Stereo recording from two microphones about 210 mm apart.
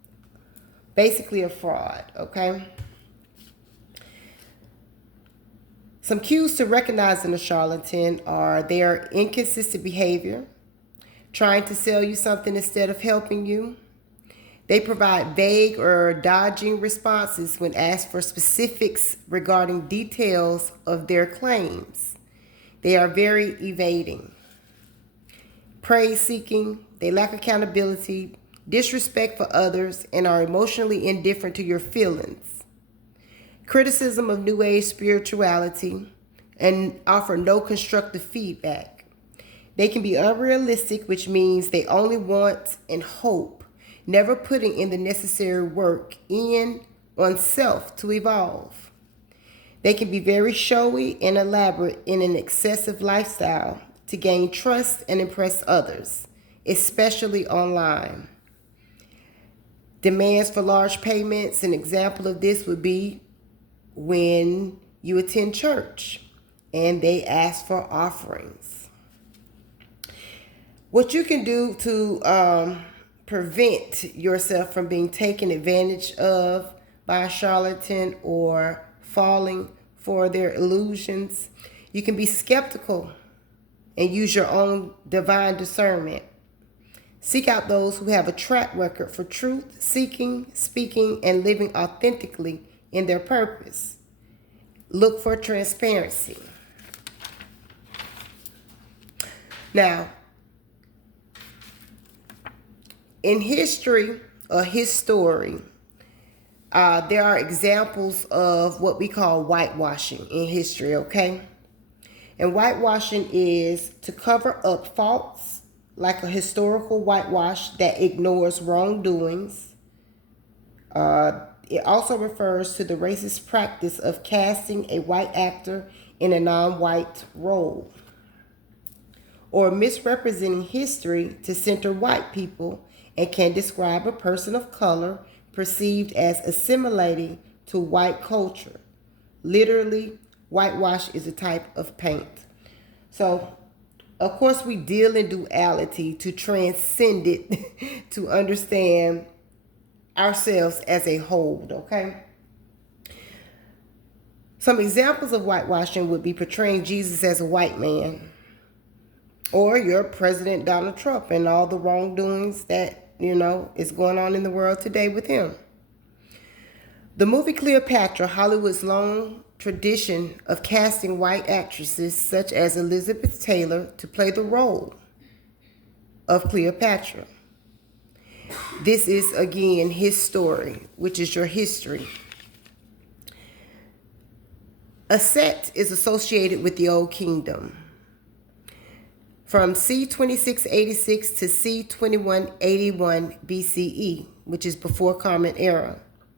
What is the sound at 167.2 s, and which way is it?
Speech, 40° right (ahead or behind).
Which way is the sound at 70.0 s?
35° right (ahead or behind).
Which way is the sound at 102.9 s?
40° right (ahead or behind).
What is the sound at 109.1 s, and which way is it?
Speech, 40° right (ahead or behind).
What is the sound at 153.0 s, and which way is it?
Tick-tock, 40° right (ahead or behind).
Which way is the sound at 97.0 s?
45° left (ahead or behind).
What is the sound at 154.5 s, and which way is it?
Speech, 40° right (ahead or behind).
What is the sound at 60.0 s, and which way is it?
Speech, 40° right (ahead or behind).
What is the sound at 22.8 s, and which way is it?
A woman's voice, 40° right (ahead or behind).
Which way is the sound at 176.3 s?
40° right (ahead or behind).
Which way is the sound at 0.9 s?
35° right (ahead or behind).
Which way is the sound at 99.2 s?
40° right (ahead or behind).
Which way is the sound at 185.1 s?
40° right (ahead or behind).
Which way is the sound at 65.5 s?
40° right (ahead or behind).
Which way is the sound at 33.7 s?
40° right (ahead or behind).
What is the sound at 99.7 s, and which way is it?
Speech, 40° right (ahead or behind).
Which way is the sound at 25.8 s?
40° right (ahead or behind).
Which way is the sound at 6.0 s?
40° right (ahead or behind).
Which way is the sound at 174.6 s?
40° right (ahead or behind).